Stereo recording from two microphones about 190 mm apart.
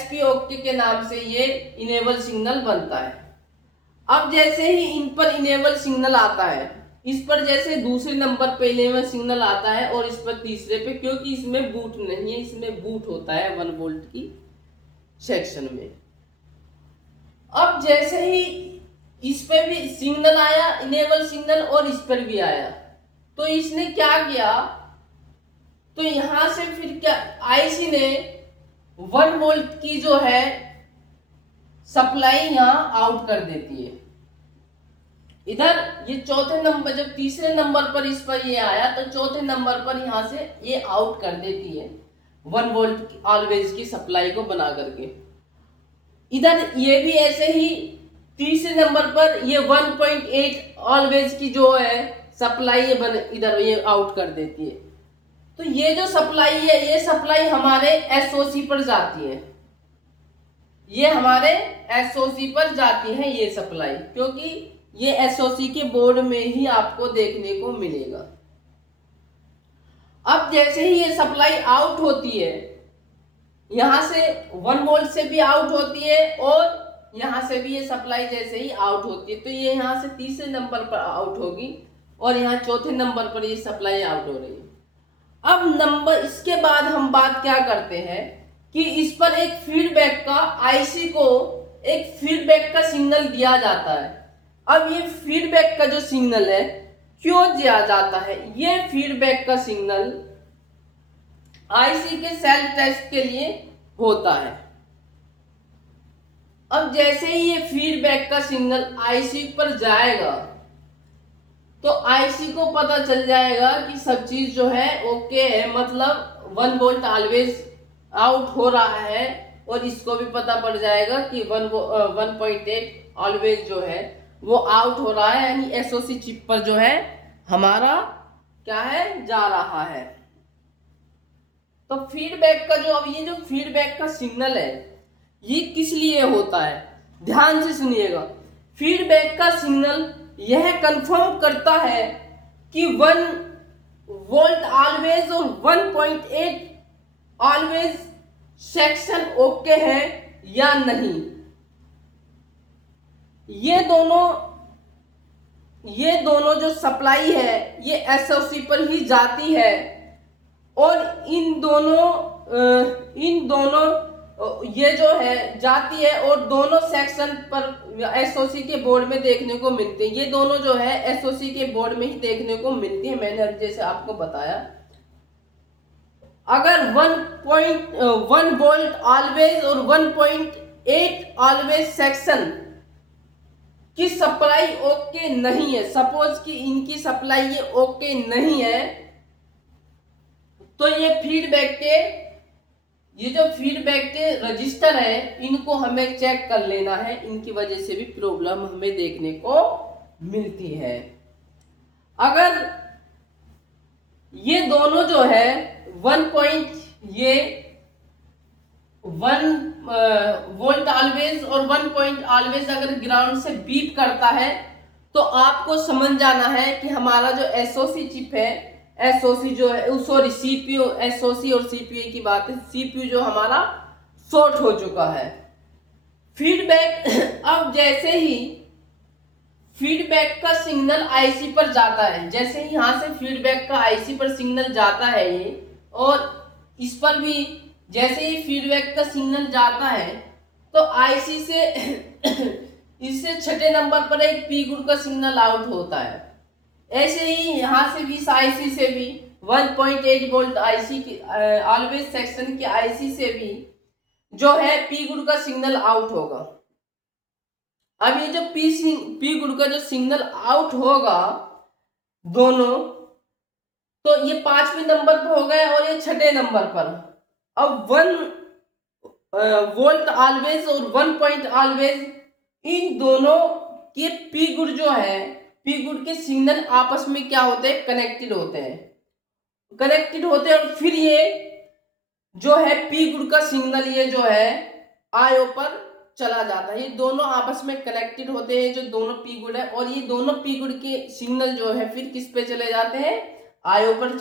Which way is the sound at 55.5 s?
25° right (ahead or behind).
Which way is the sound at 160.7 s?
15° right (ahead or behind).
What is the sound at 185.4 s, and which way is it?
A woman's voice, 25° right (ahead or behind).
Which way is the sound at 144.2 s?
20° right (ahead or behind).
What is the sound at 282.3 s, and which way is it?
Speech, 15° right (ahead or behind).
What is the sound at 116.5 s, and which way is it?
A woman's voice, 20° right (ahead or behind).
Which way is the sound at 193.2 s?
20° right (ahead or behind).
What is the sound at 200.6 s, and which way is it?
A woman's voice, 20° right (ahead or behind).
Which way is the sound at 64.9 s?
25° right (ahead or behind).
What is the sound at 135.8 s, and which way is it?
A woman's voice, 25° right (ahead or behind).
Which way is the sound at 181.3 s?
20° right (ahead or behind).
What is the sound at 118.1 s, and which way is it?
A woman's voice, 15° right (ahead or behind).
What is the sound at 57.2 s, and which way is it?
Speech, 10° right (ahead or behind).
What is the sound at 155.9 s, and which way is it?
A woman's voice, 15° right (ahead or behind).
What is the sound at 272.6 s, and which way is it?
Speech, 15° right (ahead or behind).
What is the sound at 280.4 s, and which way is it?
Speech, 15° right (ahead or behind).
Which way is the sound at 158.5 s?
15° right (ahead or behind).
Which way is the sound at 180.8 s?
20° right (ahead or behind).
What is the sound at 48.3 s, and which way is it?
A woman's voice, 10° right (ahead or behind).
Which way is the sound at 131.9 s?
15° right (ahead or behind).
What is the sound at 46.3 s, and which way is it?
A woman's voice, 30° right (ahead or behind).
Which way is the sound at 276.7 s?
20° right (ahead or behind).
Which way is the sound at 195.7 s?
20° right (ahead or behind).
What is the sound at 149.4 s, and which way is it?
A woman's voice, 15° right (ahead or behind).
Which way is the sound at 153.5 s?
15° right (ahead or behind).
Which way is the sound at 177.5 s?
20° right (ahead or behind).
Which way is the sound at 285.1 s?
20° right (ahead or behind).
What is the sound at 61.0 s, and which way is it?
A woman's voice, 10° right (ahead or behind).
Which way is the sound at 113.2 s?
15° right (ahead or behind).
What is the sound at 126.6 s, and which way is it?
Speech, 45° right (ahead or behind).